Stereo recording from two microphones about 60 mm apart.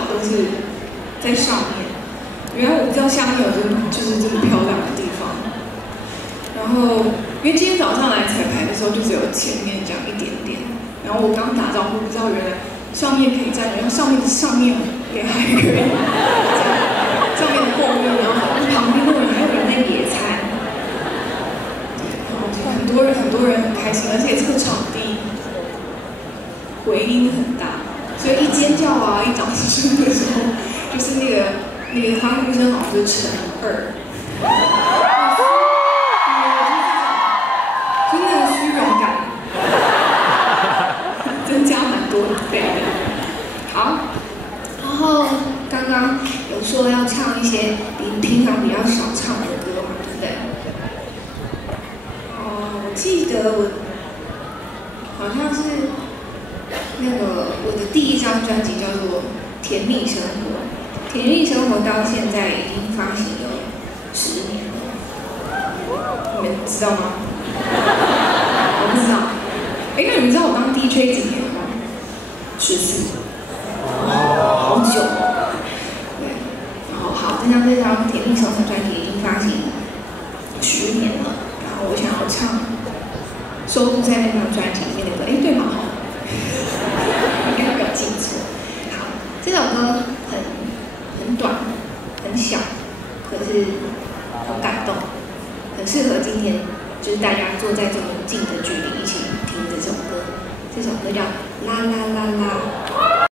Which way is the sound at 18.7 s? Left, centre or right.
Left.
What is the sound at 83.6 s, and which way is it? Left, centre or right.
A woman's voice, left.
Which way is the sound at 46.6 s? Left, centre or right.
Left.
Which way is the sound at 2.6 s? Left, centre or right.
Left.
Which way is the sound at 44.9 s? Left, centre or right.
Left.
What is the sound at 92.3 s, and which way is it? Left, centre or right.
Speech, left.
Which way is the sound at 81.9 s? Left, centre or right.
Left.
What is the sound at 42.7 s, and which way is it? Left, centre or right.
Speech, left.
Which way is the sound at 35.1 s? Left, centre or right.
Left.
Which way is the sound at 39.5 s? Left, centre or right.
Centre.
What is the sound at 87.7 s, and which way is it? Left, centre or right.
A woman's voice, left.